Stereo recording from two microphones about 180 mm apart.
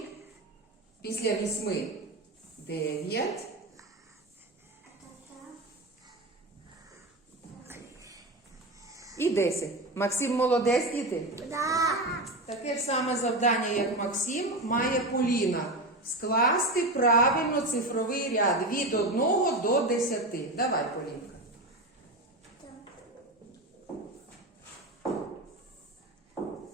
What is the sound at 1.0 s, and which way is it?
A woman's voice, 60° left (ahead or behind).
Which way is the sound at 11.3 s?
15° right (ahead or behind).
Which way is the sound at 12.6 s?
35° left (ahead or behind).